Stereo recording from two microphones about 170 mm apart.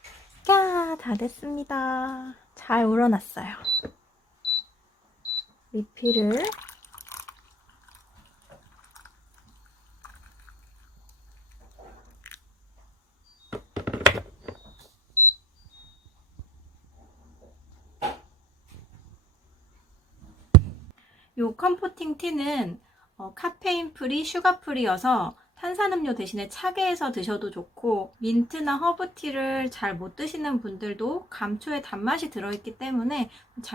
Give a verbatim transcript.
야, 다 됐습니다. 잘 우러났어요. 리필을 요 컴포팅 티는 어, 카페인 프리, 슈가 프리여서 탄산음료 대신에 차게 해서 드셔도 좋고, 민트나 허브티를 잘 못 드시는 분들도 감초에 단맛이 들어있기 때문에 잘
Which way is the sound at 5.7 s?
20° left (ahead or behind).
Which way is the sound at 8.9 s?
20° left (ahead or behind).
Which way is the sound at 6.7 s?
15° left (ahead or behind).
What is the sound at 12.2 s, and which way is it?
Biting, 10° left (ahead or behind).